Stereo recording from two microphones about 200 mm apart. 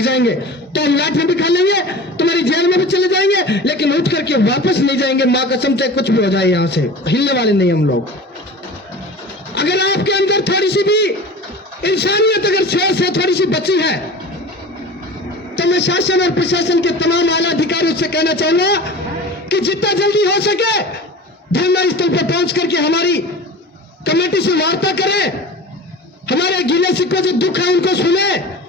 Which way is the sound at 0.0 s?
55° left (ahead or behind).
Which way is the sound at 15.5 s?
60° left (ahead or behind).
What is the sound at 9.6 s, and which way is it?
A man's voice, 55° left (ahead or behind).